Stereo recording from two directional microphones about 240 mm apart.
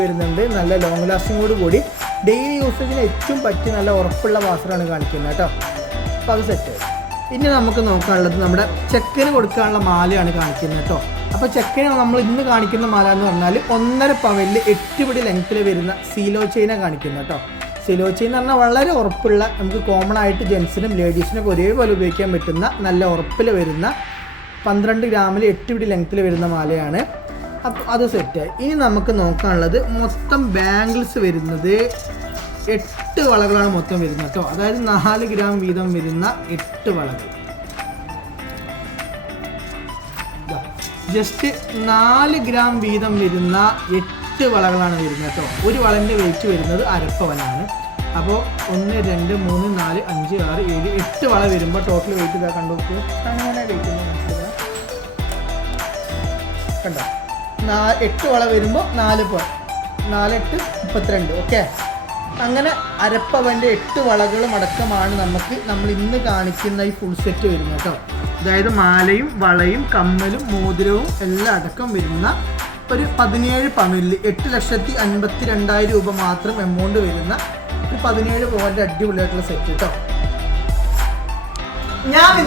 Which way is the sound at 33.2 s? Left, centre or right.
Right.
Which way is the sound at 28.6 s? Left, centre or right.
Right.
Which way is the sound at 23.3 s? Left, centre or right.
Right.